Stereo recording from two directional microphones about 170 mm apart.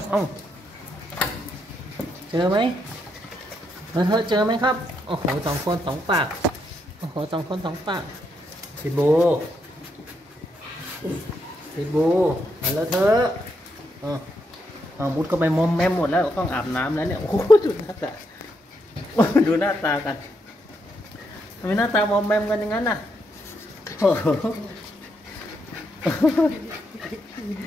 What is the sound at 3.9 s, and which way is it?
Speech, 25° right (ahead or behind).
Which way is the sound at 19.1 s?
10° left (ahead or behind).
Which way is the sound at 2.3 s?
25° right (ahead or behind).